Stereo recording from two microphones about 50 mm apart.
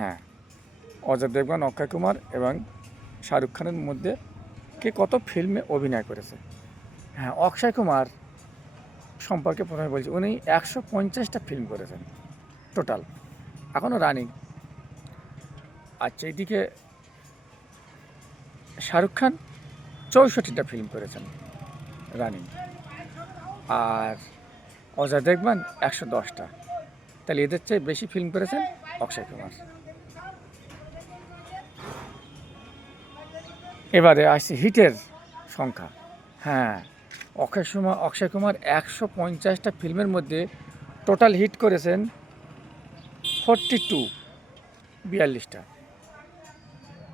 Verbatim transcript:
হ্যাঁ, অজয় দেবগন, অক্ষয় কুমার এবং শাহরুখ খানের মধ্যে কে কত ফিল্মে অভিনয় করেছে? হ্যাঁ, অক্ষয় কুমার সম্পর্কে প্রথমে বলছি, উনি একশো পঞ্চাশটা ফিল্ম করেছেন টোটাল, এখনও রানিং। আচ্ছা, এইদিকে শাহরুখ খান চৌষট্টিটা ফিল্ম করেছেন রানিং, আর অজয় দেবগন একশো দশটা। তাহলে এদের চেয়ে বেশি ফিল্ম করেছেন অক্ষয় কুমার। এবারে আসছি হিটের সংখ্যা। হ্যাঁ, অক্ষয় কুমার অক্ষয় কুমার একশো পঞ্চাশটা ফিল্মের মধ্যে টোটাল হিট করেছেন ফোরটি টু বিয়াল্লিশটা।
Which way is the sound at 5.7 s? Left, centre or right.
Left.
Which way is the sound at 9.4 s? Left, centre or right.
Left.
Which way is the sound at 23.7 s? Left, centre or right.
Left.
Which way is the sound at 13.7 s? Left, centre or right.
Left.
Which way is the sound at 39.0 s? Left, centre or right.
Centre.